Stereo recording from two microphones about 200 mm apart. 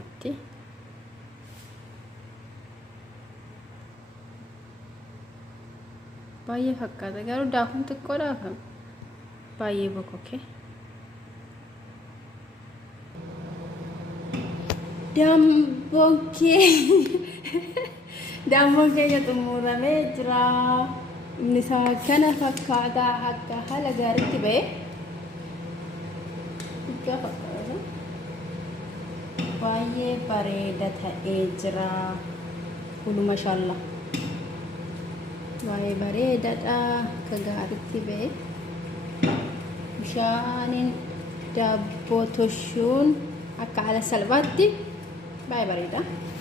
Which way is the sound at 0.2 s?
Centre (ahead or behind).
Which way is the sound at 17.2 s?
50° left (ahead or behind).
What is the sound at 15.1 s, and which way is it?
Speech, 35° left (ahead or behind).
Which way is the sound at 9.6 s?
Centre (ahead or behind).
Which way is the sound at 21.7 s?
40° left (ahead or behind).